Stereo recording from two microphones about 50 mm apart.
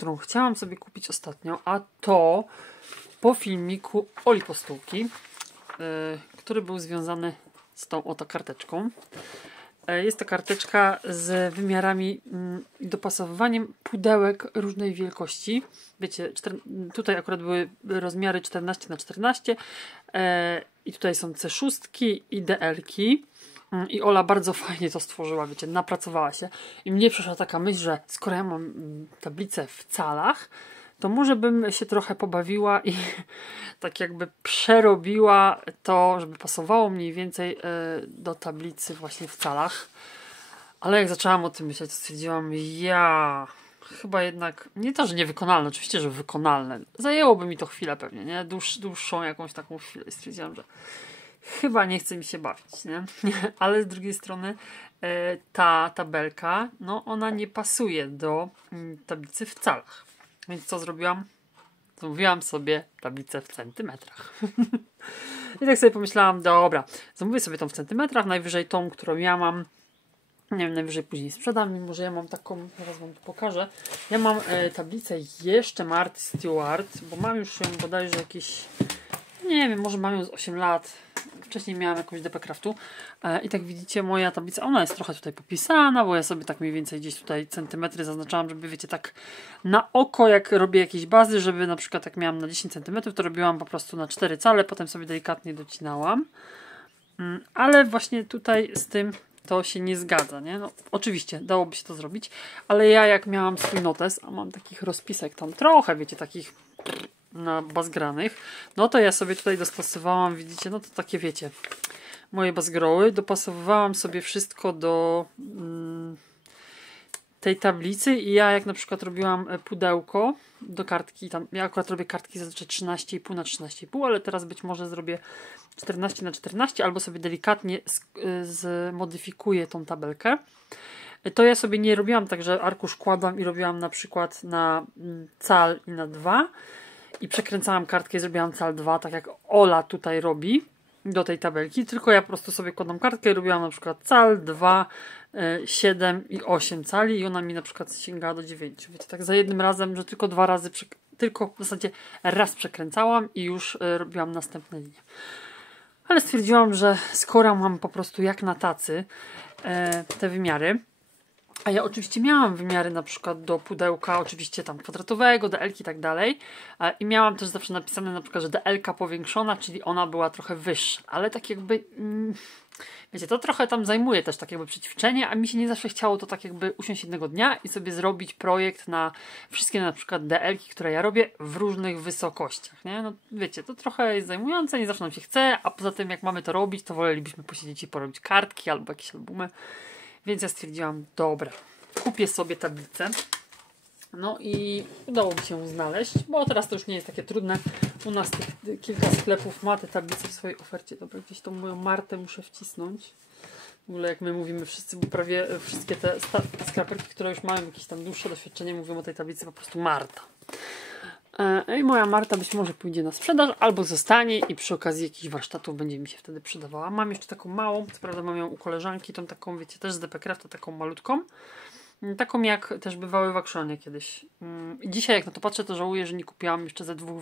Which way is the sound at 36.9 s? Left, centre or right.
Centre.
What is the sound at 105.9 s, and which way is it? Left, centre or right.
Speech, left.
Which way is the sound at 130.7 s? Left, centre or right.
Centre.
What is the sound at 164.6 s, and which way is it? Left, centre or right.
Speech, centre.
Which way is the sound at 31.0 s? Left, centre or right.
Left.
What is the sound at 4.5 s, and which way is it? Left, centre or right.
Speech, left.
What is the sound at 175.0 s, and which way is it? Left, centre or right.
Speech, centre.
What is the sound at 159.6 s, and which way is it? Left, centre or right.
Speech, centre.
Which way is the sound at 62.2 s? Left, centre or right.
Centre.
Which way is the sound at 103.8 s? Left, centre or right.
Left.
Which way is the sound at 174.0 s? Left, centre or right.
Left.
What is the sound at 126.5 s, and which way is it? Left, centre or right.
Speech, left.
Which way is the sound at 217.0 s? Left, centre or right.
Left.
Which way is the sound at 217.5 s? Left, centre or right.
Left.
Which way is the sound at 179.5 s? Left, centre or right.
Left.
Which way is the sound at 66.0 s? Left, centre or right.
Centre.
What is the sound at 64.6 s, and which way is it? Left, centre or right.
Speech, left.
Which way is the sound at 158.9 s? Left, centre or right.
Left.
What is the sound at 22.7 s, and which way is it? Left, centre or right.
Speech, centre.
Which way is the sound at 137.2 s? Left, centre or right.
Left.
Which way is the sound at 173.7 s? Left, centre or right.
Centre.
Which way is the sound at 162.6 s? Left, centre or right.
Centre.